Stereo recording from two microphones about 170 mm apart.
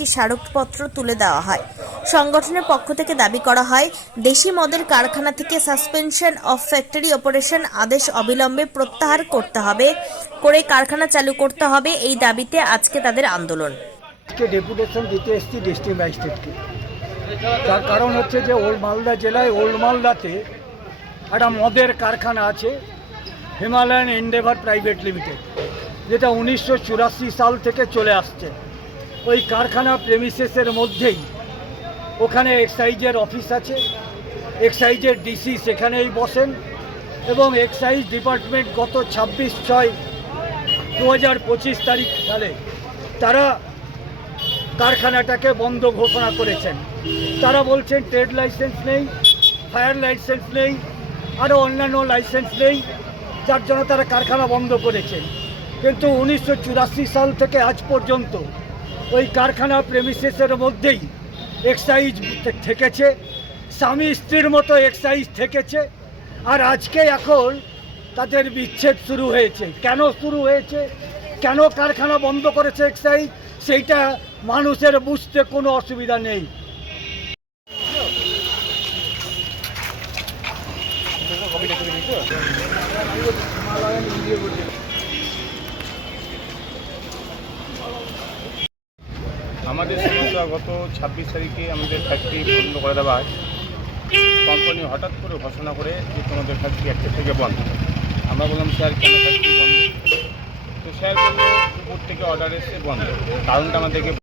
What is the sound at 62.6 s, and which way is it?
A man's voice, 35° left (ahead or behind).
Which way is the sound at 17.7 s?
30° left (ahead or behind).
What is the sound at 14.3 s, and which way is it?
Speech, 30° left (ahead or behind).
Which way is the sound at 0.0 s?
15° right (ahead or behind).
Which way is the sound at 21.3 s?
30° left (ahead or behind).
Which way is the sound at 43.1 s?
35° left (ahead or behind).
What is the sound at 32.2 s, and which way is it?
Speech, 30° left (ahead or behind).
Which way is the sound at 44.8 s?
30° left (ahead or behind).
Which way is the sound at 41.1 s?
35° left (ahead or behind).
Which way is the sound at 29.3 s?
30° left (ahead or behind).